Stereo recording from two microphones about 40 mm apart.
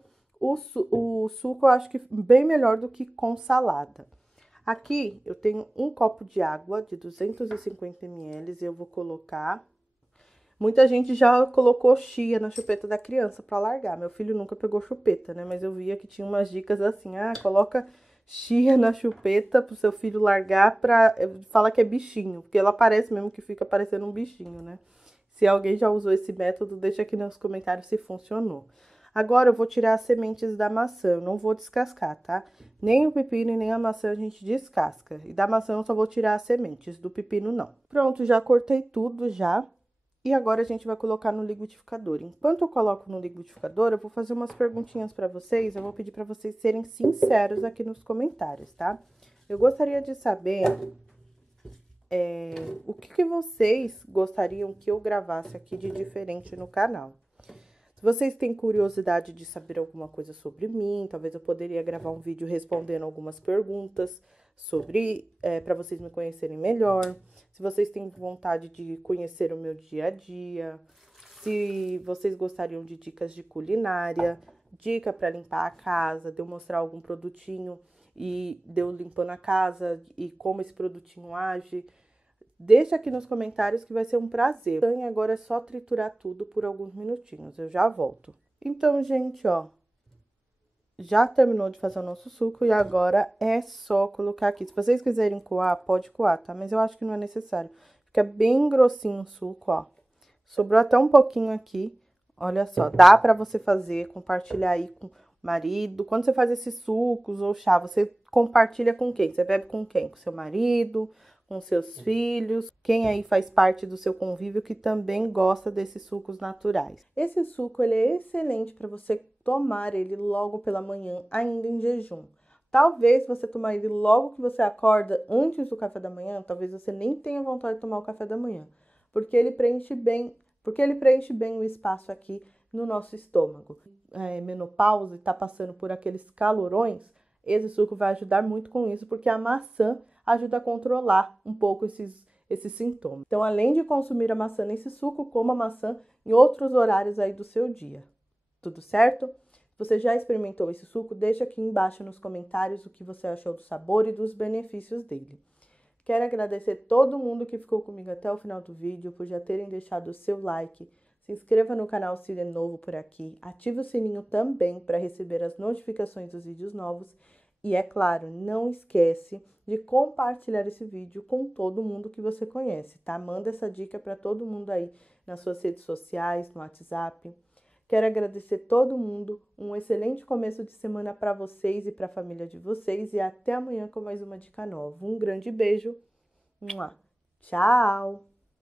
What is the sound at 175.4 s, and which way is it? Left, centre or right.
Speech, left.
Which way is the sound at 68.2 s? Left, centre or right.
Right.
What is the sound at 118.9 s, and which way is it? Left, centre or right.
Speech, left.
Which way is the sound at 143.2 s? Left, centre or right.
Left.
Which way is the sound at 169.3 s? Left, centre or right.
Left.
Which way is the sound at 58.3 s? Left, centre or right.
Centre.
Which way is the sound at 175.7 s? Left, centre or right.
Left.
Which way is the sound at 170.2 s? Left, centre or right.
Left.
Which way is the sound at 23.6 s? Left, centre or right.
Centre.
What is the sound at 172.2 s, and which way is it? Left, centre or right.
Speech, left.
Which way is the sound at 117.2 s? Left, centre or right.
Left.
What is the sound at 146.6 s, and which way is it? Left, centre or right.
Speech, left.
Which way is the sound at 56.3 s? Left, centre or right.
Right.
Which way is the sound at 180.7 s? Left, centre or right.
Left.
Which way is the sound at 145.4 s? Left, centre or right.
Left.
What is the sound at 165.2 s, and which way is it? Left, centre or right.
Speech, left.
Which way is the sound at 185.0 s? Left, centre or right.
Centre.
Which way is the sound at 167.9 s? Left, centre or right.
Left.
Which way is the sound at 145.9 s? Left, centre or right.
Centre.